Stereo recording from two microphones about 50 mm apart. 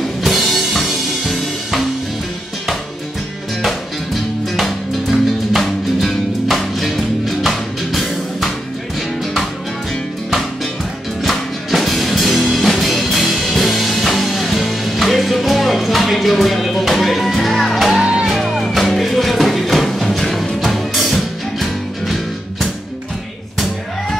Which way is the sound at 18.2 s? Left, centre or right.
Centre.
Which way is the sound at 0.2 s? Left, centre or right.
Centre.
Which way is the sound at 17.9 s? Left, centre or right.
Centre.